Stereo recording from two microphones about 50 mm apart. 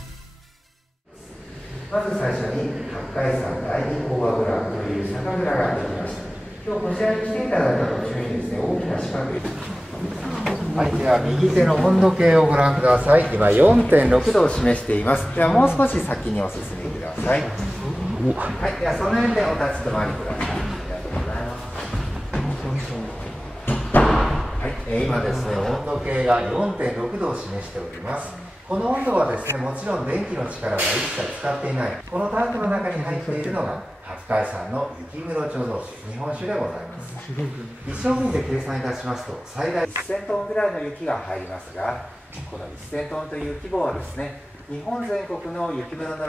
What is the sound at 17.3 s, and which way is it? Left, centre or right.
Speech, left.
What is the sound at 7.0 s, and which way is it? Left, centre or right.
A man's voice, centre.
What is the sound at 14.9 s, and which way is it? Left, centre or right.
Speech, left.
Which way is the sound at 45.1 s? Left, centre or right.
Centre.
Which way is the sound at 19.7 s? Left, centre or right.
Centre.